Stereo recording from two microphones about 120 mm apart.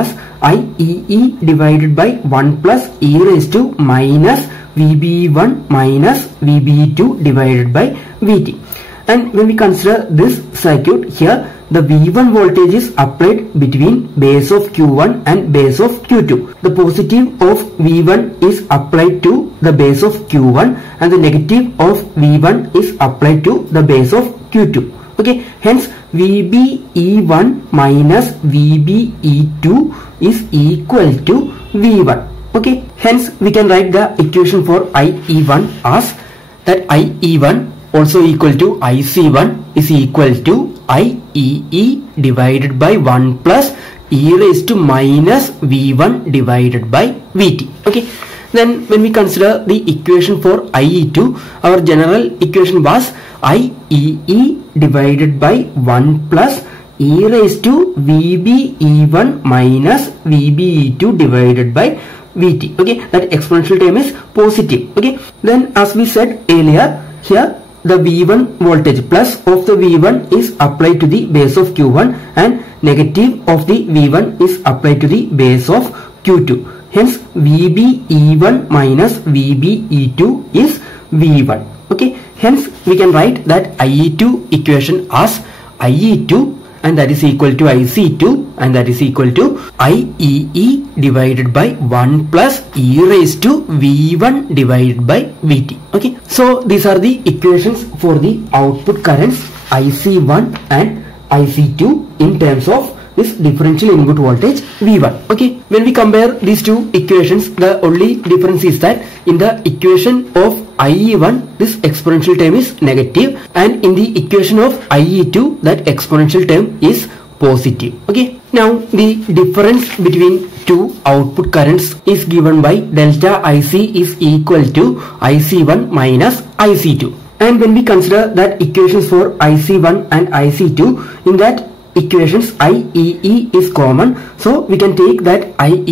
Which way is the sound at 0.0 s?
15° left (ahead or behind).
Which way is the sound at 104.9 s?
10° right (ahead or behind).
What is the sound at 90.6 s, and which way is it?
Speech, centre (ahead or behind).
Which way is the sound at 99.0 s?
25° right (ahead or behind).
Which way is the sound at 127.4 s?
5° left (ahead or behind).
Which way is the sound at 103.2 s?
40° right (ahead or behind).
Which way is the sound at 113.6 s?
5° right (ahead or behind).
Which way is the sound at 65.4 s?
25° left (ahead or behind).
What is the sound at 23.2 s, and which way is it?
Speech, 25° left (ahead or behind).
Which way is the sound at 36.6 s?
Centre (ahead or behind).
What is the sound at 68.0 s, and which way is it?
Speech, 20° left (ahead or behind).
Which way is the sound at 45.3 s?
Centre (ahead or behind).